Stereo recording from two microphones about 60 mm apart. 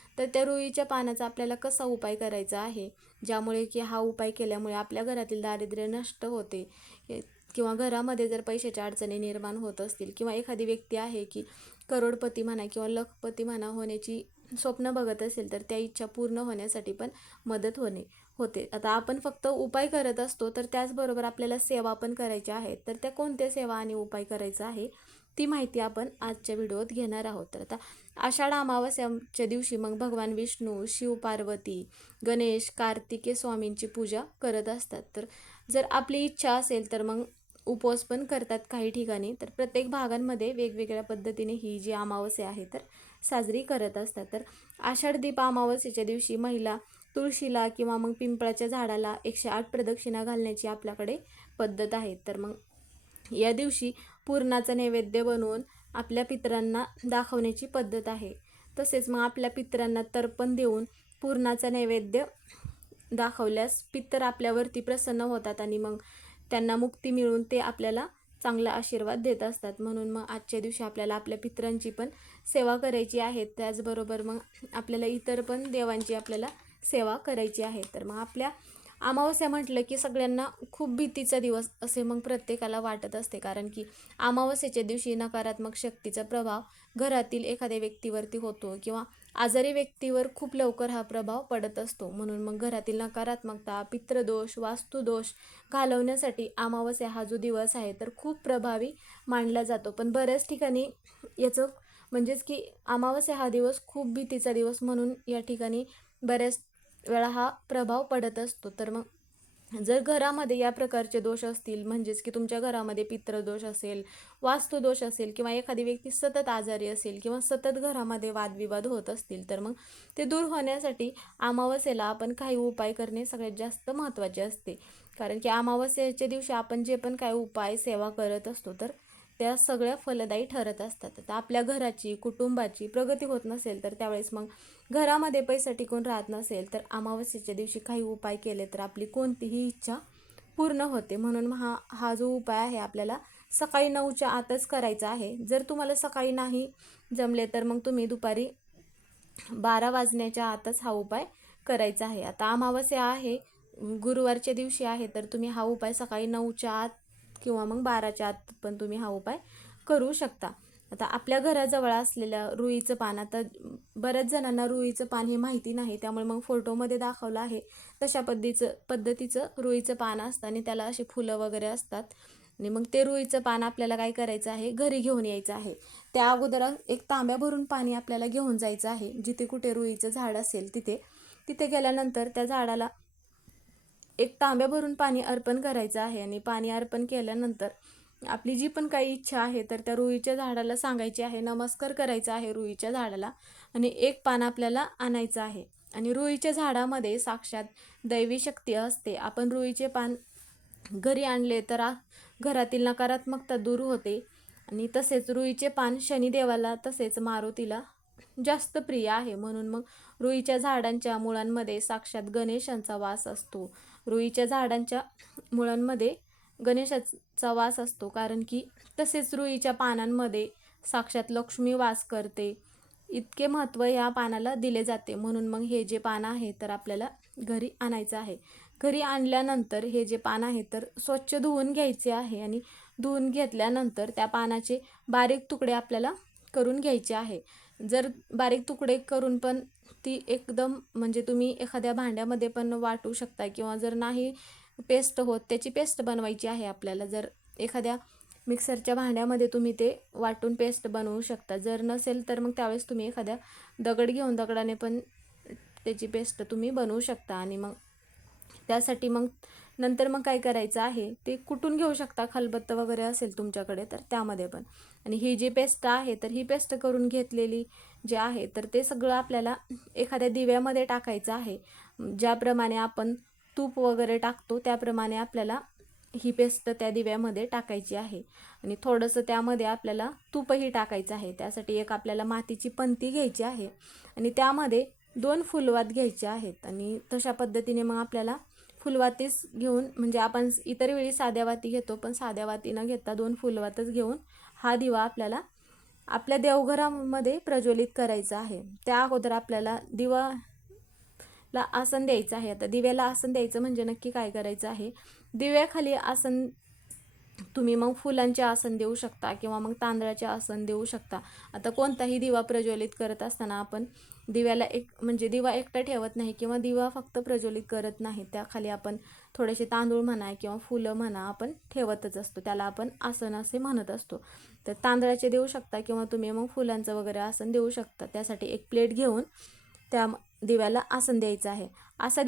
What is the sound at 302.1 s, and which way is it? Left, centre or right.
A woman's voice, right.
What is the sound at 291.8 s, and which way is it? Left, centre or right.
A woman's voice, centre.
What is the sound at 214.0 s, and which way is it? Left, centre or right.
A woman's voice, centre.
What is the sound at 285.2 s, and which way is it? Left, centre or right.
A woman's voice, right.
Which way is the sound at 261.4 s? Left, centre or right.
Centre.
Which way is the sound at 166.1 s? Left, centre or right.
Right.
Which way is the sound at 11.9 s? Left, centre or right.
Centre.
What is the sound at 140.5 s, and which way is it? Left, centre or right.
A woman's voice, right.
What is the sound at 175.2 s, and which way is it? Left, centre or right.
A woman's voice, right.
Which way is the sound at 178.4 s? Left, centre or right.
Right.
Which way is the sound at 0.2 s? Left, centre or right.
Centre.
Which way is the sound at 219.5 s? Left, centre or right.
Right.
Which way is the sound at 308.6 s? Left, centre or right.
Right.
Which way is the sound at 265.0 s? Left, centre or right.
Right.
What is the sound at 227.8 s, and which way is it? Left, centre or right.
A woman's voice, right.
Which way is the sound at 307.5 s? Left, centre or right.
Right.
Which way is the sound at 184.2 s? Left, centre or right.
Right.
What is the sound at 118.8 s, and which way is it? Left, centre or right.
A woman's voice, centre.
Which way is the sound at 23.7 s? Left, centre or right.
Right.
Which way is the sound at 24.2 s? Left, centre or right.
Right.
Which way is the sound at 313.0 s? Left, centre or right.
Right.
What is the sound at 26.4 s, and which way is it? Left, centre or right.
A woman's voice, centre.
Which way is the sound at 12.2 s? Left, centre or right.
Centre.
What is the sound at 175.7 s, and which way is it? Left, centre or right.
Speech, right.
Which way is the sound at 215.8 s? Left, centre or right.
Right.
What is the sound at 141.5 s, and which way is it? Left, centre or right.
A woman's voice, right.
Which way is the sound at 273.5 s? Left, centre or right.
Right.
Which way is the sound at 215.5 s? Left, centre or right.
Centre.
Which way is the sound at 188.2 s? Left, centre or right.
Right.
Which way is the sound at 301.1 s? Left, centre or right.
Right.